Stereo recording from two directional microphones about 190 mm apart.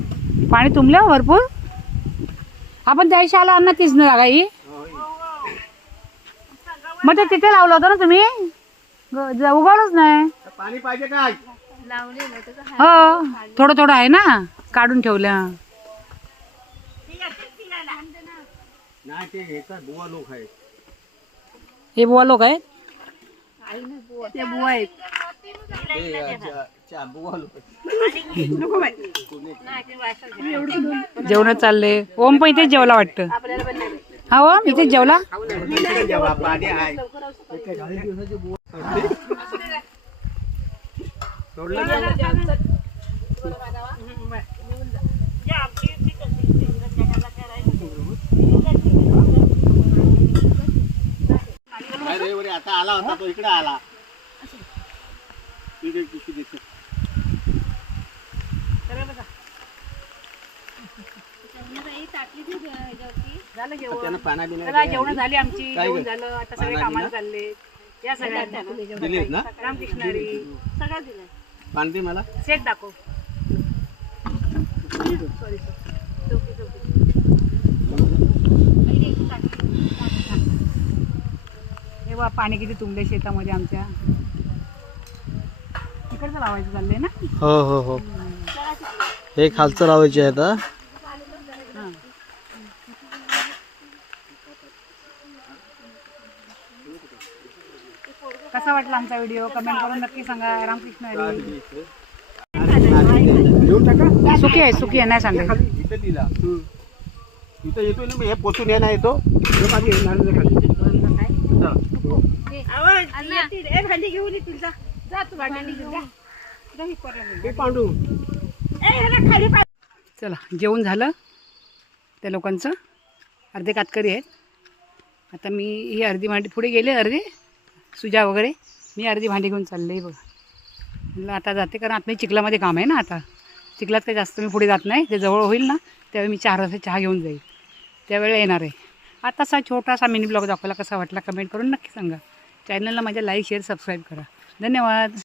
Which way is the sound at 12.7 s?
10° right (ahead or behind).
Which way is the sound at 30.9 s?
Centre (ahead or behind).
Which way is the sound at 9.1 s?
5° left (ahead or behind).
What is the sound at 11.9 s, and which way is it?
Speech, 5° left (ahead or behind).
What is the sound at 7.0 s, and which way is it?
A woman's voice, 10° right (ahead or behind).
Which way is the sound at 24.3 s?
5° right (ahead or behind).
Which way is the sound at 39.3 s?
5° left (ahead or behind).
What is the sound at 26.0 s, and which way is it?
Speech, 20° left (ahead or behind).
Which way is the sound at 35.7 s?
Centre (ahead or behind).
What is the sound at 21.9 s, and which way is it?
Speech, 25° right (ahead or behind).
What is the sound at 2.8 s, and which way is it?
A woman's voice, 20° right (ahead or behind).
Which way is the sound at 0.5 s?
10° right (ahead or behind).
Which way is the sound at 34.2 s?
15° right (ahead or behind).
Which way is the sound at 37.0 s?
20° left (ahead or behind).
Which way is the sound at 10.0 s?
10° right (ahead or behind).